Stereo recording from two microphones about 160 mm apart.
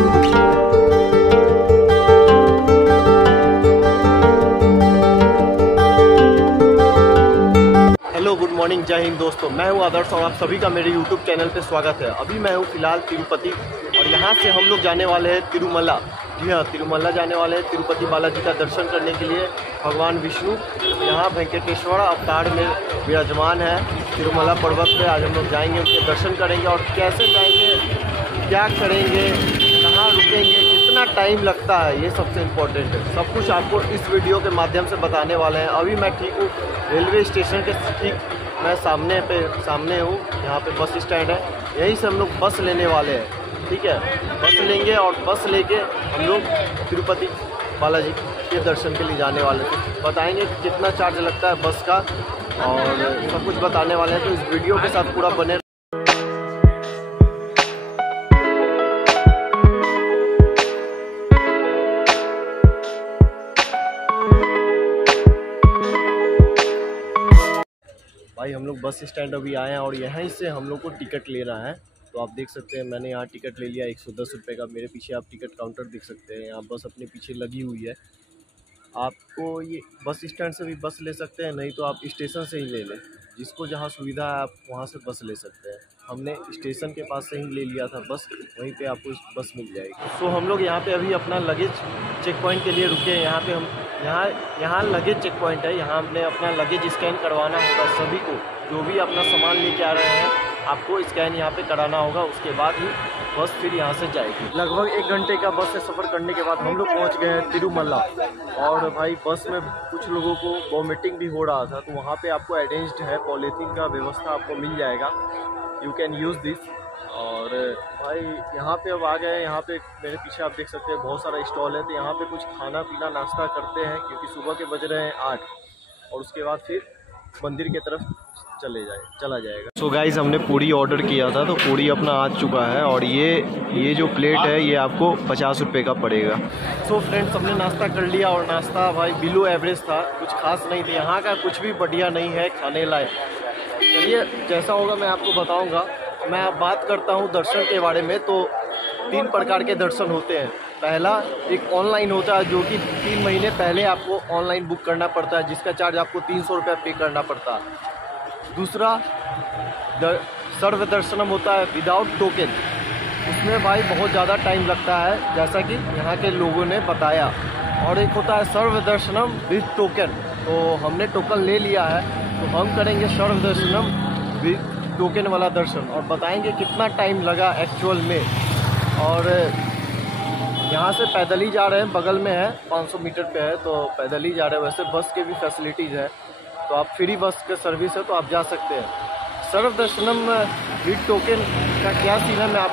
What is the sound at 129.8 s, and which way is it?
Speech, centre (ahead or behind).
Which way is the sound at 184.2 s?
15° right (ahead or behind).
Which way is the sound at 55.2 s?
10° right (ahead or behind).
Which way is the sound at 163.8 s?
85° left.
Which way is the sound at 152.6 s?
65° left (ahead or behind).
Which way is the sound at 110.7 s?
20° right (ahead or behind).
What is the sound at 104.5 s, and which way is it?
Speech, 15° right (ahead or behind).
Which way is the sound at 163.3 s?
70° left (ahead or behind).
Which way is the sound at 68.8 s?
5° right (ahead or behind).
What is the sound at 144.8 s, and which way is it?
Speech, 20° right (ahead or behind).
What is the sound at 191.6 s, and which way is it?
Speech, 60° left (ahead or behind).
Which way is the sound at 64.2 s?
Centre (ahead or behind).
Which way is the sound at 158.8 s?
10° right (ahead or behind).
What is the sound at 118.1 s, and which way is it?
A man's voice, 25° right (ahead or behind).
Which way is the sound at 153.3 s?
5° right (ahead or behind).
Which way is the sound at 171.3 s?
15° right (ahead or behind).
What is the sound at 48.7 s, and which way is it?
Speech, 10° right (ahead or behind).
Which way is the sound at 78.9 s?
10° right (ahead or behind).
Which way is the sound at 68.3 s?
15° right (ahead or behind).